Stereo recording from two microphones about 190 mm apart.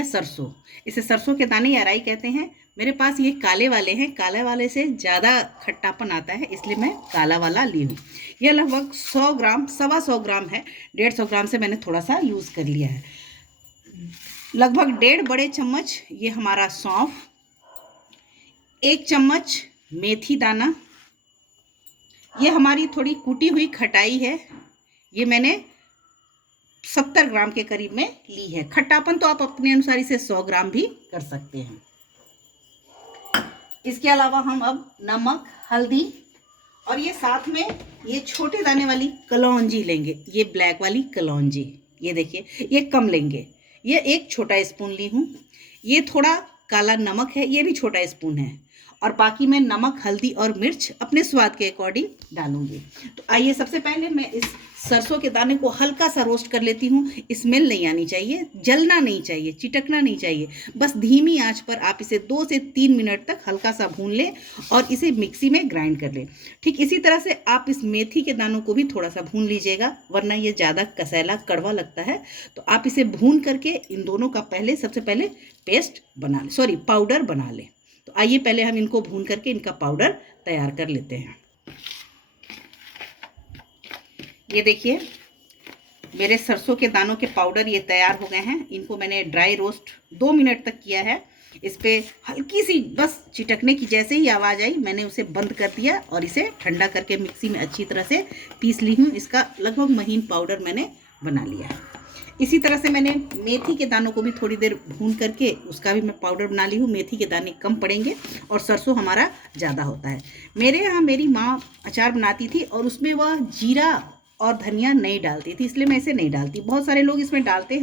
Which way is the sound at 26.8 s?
45° right (ahead or behind).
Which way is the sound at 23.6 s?
55° right (ahead or behind).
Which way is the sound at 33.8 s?
50° right (ahead or behind).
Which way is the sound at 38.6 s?
60° right (ahead or behind).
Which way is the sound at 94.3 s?
55° right (ahead or behind).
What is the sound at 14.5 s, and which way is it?
Speech, 60° right (ahead or behind).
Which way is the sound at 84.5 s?
55° right (ahead or behind).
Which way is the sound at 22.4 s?
55° right (ahead or behind).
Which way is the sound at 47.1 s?
55° right (ahead or behind).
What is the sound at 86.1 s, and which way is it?
Speech, 60° right (ahead or behind).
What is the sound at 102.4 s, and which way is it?
A woman's voice, 55° right (ahead or behind).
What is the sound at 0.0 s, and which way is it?
A woman's voice, 50° right (ahead or behind).